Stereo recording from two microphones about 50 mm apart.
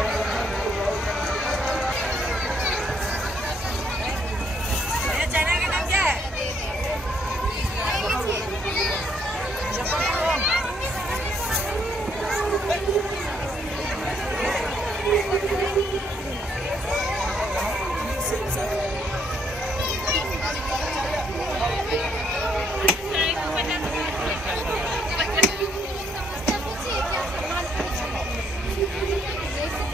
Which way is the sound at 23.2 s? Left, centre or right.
Centre.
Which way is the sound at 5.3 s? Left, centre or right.
Right.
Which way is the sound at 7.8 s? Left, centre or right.
Centre.